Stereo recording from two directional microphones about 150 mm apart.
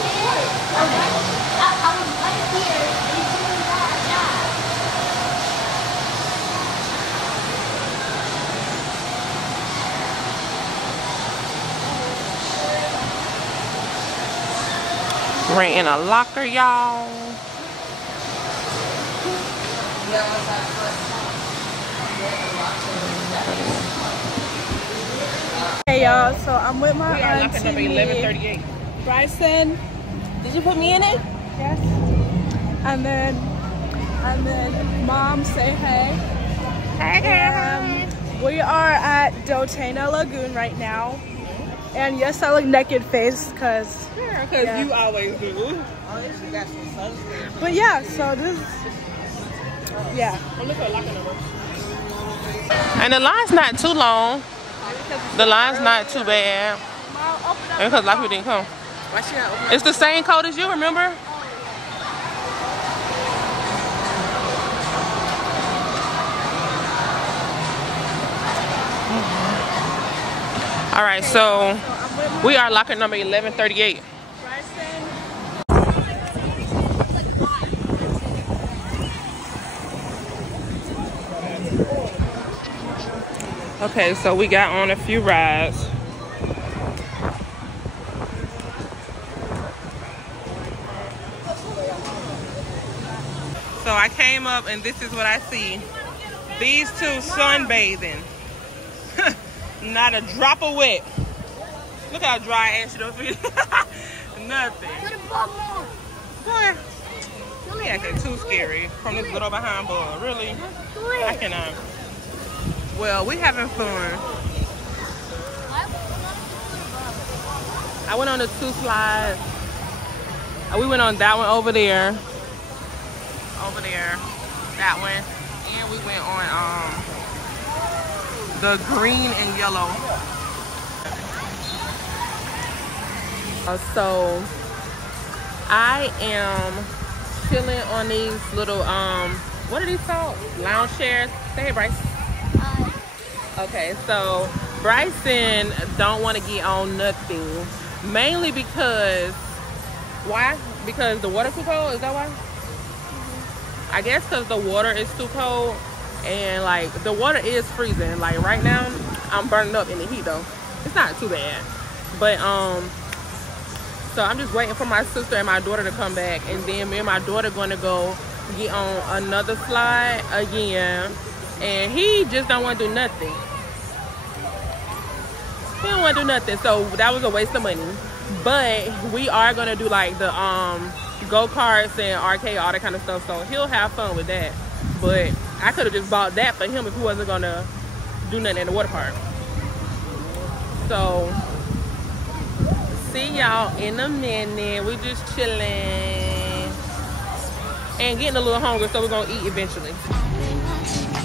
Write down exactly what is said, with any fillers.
We're in a locker, y'all. Hey y'all, so I'm with my we auntie. Locker number eleven thirty-eight. Bryson, did you put me in it? Yes. And then, and then mom, say hey. Hey guys. Um, we are at Dotana Lagoon right now. And yes, I look naked face because yeah, because yeah. you always do. But yeah, so this yeah. Oh, look at locker number. And the line's not too long. The line's not too bad. And because a lot of people didn't come. It's the same code as you, remember? All right, so we are locker number eleven thirty-eight. Okay, so we got on a few rides. So I came up and this is what I see. These two sunbathing. Not a drop of wet. Look how dry ass you don't feel. Nothing. Boy, me acting too scary from this little behind bug. Really? I cannot. Well, we having fun. I went on the two slides. We went on that one over there. Over there. That one. And we went on um the green and yellow. Uh, so I am chilling on these little um what are these called? Lounge chairs. Say hey, Bryce. Hi. Okay, so Bryson don't want to get on nothing, mainly because why? Because the water's too cold. Is that why? Mm-hmm. I guess because the water is too cold. And like the water is freezing. Like right now I'm burning up in the heat though. It's not too bad. But um so I'm just waiting for my sister and my daughter to come back, and then me and my daughter gonna go get on another slide again. And he just don't want to do nothing. He don't want to do nothing. So that was a waste of money. But we are gonna do like the um go-karts and arcade, all that kind of stuff. So he'll have fun with that. But I could have just bought that for him if he wasn't gonna do nothing in the water park. So, see y'all in a minute. We just chilling and getting a little hungry, so we're gonna eat eventually.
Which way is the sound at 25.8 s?
Centre (ahead or behind).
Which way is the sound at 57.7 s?
Centre (ahead or behind).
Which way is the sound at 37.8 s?
35° right (ahead or behind).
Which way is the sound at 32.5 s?
5° left (ahead or behind).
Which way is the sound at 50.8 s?
60° right (ahead or behind).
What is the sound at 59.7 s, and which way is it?
Speech, centre (ahead or behind).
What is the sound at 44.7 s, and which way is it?
Speech, 65° right (ahead or behind).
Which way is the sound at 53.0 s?
Centre (ahead or behind).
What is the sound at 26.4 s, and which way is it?
Speech, 25° left (ahead or behind).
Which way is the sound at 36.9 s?
10° right (ahead or behind).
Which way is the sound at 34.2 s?
25° left (ahead or behind).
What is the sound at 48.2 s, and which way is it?
Speech, 20° left (ahead or behind).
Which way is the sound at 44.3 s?
80° right.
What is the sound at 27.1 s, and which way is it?
Speech, 90° right.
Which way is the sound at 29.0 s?
45° left (ahead or behind).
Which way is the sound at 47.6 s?
Centre (ahead or behind).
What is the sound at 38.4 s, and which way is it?
A woman's voice, 5° right (ahead or behind).